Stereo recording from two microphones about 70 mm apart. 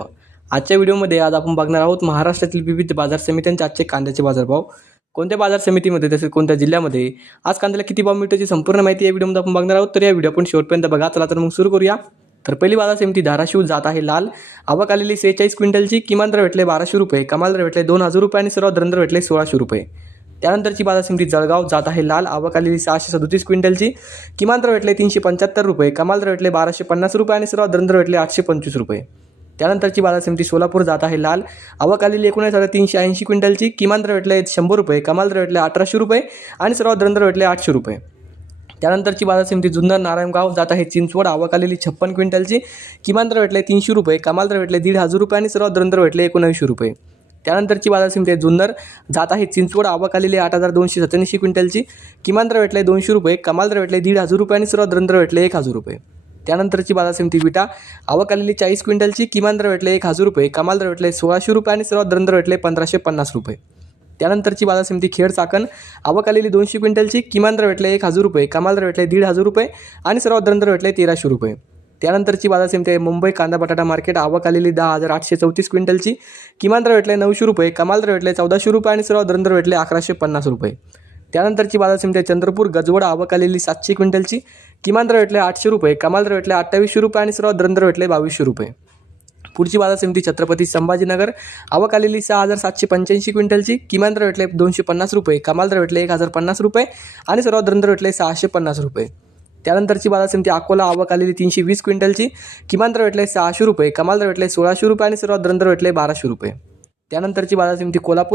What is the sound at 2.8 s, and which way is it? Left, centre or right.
Speech, right.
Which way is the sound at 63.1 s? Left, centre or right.
Right.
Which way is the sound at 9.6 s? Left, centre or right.
Centre.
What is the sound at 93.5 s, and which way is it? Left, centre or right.
Speech, right.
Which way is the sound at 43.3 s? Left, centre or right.
Right.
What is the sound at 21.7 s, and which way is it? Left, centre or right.
Speech, right.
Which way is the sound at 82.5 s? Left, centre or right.
Right.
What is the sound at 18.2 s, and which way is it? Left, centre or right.
Speech, right.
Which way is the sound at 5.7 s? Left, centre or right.
Right.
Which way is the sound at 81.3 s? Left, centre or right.
Right.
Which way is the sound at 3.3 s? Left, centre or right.
Right.